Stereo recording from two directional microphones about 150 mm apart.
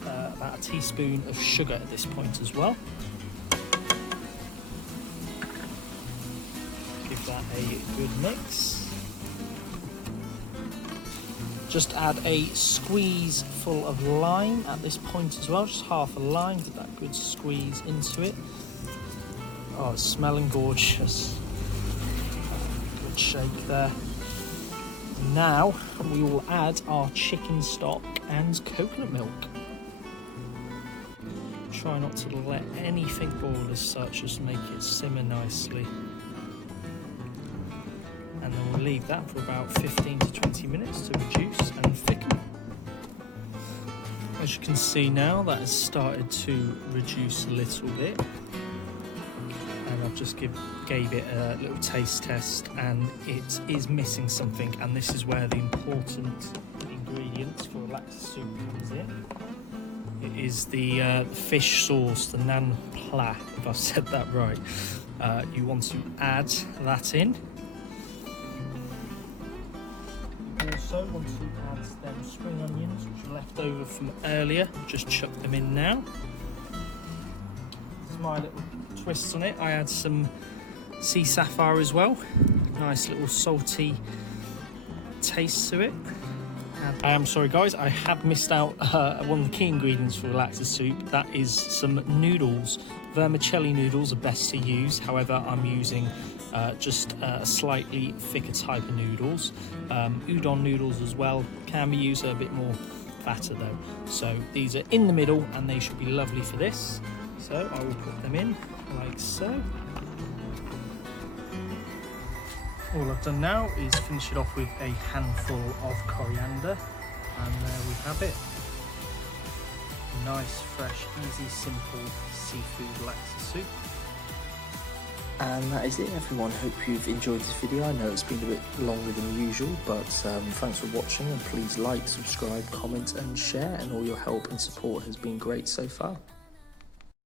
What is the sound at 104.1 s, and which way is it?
Speech, 35° left (ahead or behind).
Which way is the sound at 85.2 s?
70° left (ahead or behind).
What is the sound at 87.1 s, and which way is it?
Speech, 45° left (ahead or behind).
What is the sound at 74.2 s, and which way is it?
Speech, 70° left (ahead or behind).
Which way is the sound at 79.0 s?
55° left (ahead or behind).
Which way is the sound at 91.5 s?
45° left (ahead or behind).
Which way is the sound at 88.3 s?
35° left (ahead or behind).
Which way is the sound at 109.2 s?
50° left (ahead or behind).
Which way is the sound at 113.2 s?
Centre (ahead or behind).